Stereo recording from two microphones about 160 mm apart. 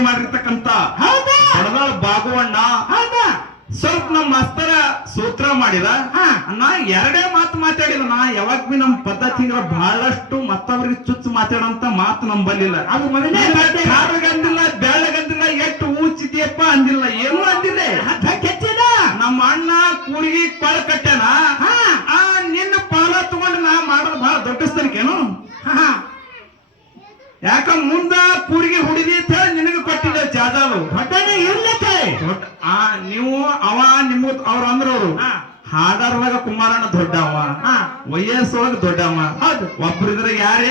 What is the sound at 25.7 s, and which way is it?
Children playing, 25° left (ahead or behind).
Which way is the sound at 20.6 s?
25° left (ahead or behind).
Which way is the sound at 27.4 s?
25° left (ahead or behind).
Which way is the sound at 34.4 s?
25° left (ahead or behind).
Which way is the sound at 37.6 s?
25° left (ahead or behind).